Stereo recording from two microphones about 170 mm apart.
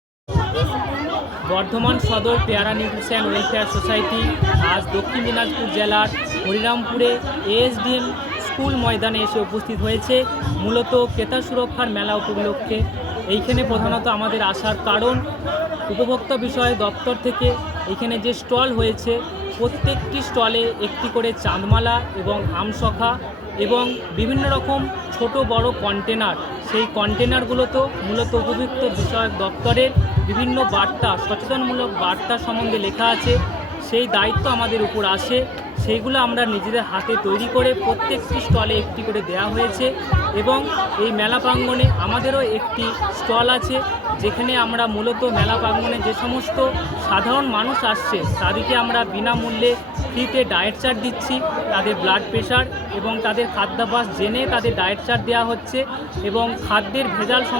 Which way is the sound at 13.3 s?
15° right (ahead or behind).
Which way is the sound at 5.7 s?
15° right (ahead or behind).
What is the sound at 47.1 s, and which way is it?
Speech, 15° right (ahead or behind).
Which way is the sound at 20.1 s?
20° right (ahead or behind).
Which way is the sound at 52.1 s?
10° right (ahead or behind).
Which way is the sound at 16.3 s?
20° right (ahead or behind).